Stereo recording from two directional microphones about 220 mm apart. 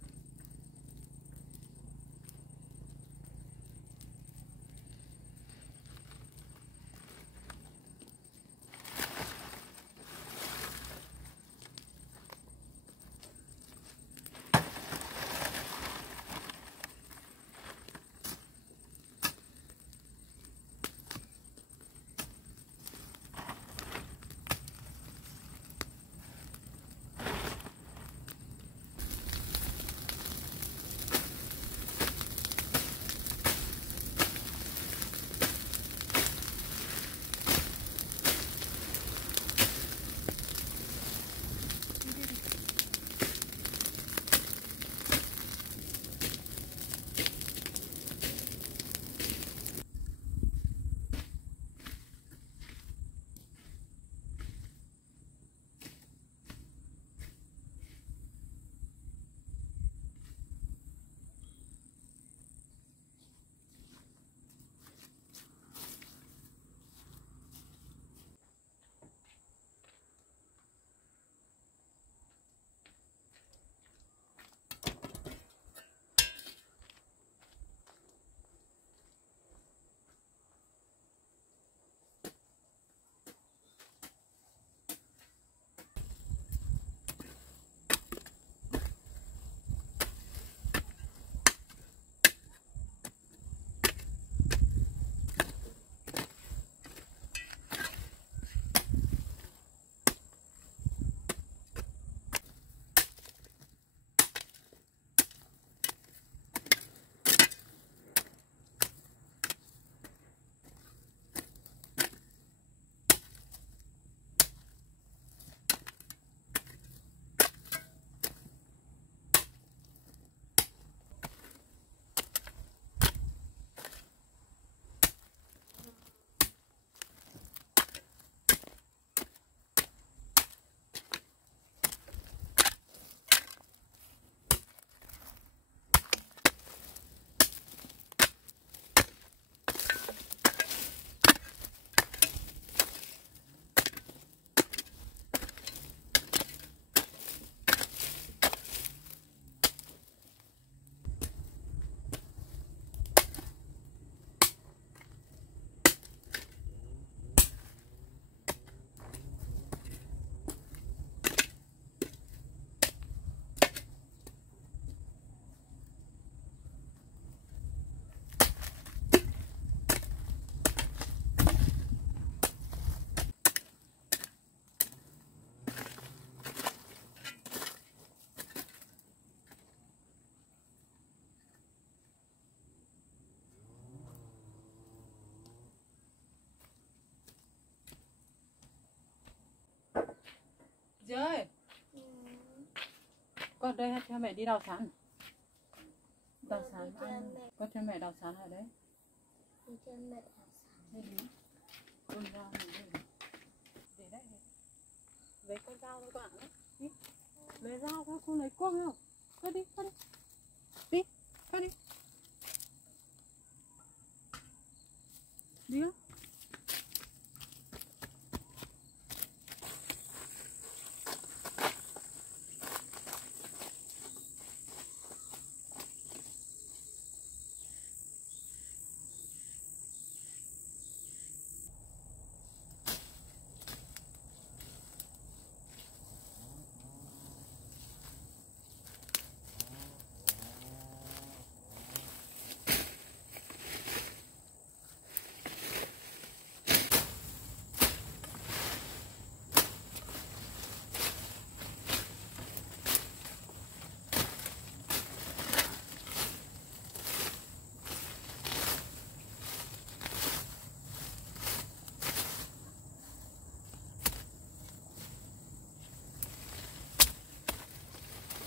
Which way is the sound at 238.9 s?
Centre (ahead or behind).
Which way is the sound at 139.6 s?
10° left (ahead or behind).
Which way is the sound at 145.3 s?
10° left (ahead or behind).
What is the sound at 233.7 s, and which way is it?
Cricket, 15° left (ahead or behind).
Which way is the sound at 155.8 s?
Centre (ahead or behind).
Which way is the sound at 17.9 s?
15° right (ahead or behind).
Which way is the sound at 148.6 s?
35° left (ahead or behind).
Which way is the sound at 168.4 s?
10° right (ahead or behind).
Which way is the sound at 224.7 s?
5° left (ahead or behind).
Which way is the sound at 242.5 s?
45° right (ahead or behind).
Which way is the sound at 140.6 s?
35° left (ahead or behind).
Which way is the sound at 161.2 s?
Centre (ahead or behind).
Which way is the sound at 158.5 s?
5° right (ahead or behind).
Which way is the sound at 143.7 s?
15° left (ahead or behind).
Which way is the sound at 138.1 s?
30° right (ahead or behind).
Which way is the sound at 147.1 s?
35° left (ahead or behind).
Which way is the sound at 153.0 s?
5° right (ahead or behind).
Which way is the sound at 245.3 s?
40° right (ahead or behind).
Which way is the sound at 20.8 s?
10° left (ahead or behind).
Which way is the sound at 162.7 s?
Centre (ahead or behind).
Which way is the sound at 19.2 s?
15° right (ahead or behind).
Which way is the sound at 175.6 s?
5° left (ahead or behind).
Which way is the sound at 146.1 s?
20° left (ahead or behind).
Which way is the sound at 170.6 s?
10° right (ahead or behind).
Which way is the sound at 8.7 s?
5° left (ahead or behind).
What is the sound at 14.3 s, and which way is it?
Keys jangling, 10° right (ahead or behind).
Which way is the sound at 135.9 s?
Centre (ahead or behind).